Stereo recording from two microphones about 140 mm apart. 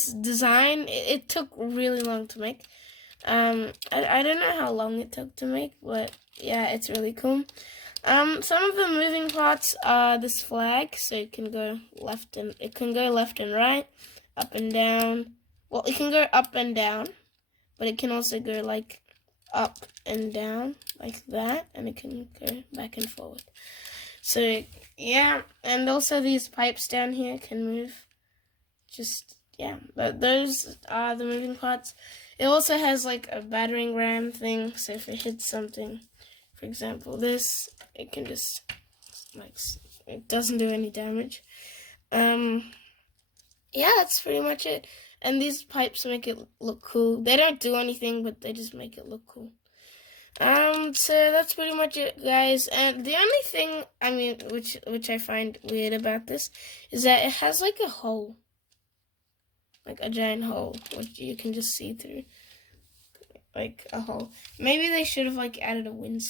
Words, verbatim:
design, it, it took really long to make. Um, I, I don't know how long it took to make, but yeah, it's really cool. Um, some of the moving parts are this flag, so it can go left and it can go left and right, up and down. Well, it can go up and down, but it can also go like up and down like that, and it can go back and forward. So yeah, and also these pipes down here can move. Just yeah, but those are the moving parts. It also has like a battering ram thing, so if it hits something, for example this, it can just like, it doesn't do any damage. Um, yeah, that's pretty much it. And these pipes make it look cool. They don't do anything, but they just make it look cool. Um, so that's pretty much it, guys. And the only thing, I mean, which which I find weird about this, is that it has like a hole. Like a giant hole, which you can just see through. Like a hole. Maybe they should have like added a windscreen.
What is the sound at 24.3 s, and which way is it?
Speech, 45° left (ahead or behind).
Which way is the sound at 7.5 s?
40° left (ahead or behind).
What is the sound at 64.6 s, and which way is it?
Speech, 75° left (ahead or behind).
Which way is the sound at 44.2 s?
75° left (ahead or behind).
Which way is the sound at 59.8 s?
55° left (ahead or behind).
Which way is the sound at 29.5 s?
35° left (ahead or behind).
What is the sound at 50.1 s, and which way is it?
Speech, 65° left (ahead or behind).